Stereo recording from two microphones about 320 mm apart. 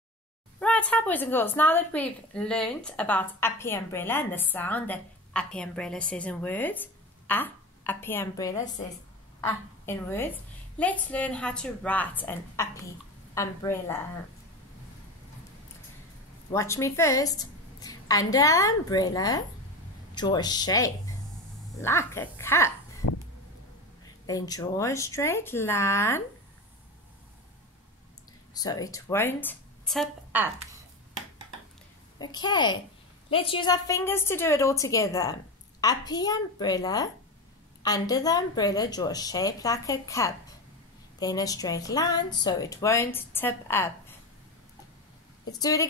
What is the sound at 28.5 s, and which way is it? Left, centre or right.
A woman's voice, centre.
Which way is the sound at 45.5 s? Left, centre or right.
Centre.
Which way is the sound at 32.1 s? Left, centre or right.
Centre.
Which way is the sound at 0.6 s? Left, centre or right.
Centre.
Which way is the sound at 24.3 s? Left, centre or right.
Centre.